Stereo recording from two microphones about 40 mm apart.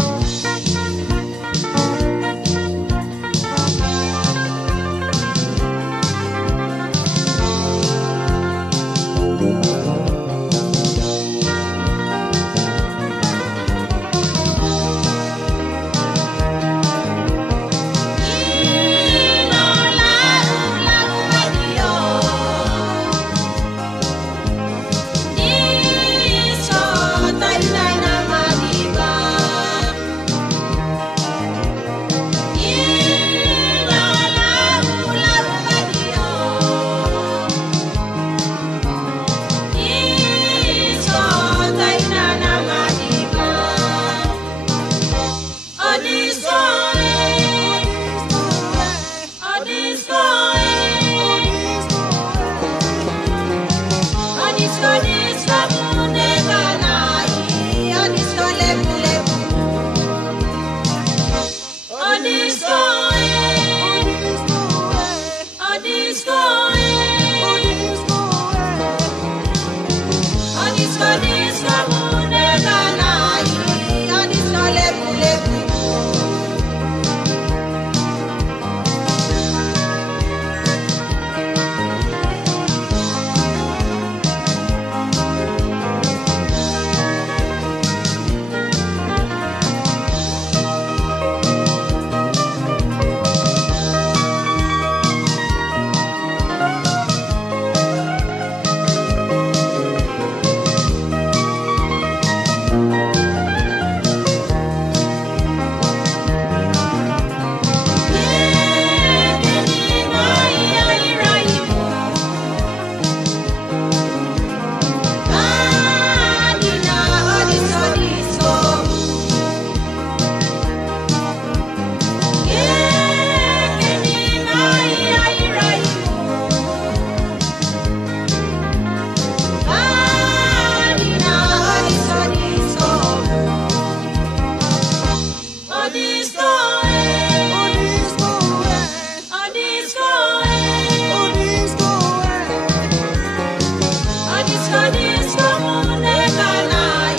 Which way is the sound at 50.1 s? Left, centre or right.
Centre.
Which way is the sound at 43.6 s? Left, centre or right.
Centre.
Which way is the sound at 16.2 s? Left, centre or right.
Right.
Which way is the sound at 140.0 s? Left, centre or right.
Right.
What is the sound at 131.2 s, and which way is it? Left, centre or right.
Music, centre.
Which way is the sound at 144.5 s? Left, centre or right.
Right.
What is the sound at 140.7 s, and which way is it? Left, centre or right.
Music, centre.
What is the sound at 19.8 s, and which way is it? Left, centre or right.
Music, right.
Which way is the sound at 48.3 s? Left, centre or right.
Centre.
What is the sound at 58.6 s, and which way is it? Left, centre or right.
Music, centre.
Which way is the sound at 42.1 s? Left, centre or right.
Right.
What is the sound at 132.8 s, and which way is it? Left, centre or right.
Music, centre.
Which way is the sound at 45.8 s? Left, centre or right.
Centre.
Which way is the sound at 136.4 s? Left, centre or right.
Centre.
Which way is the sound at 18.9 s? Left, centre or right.
Centre.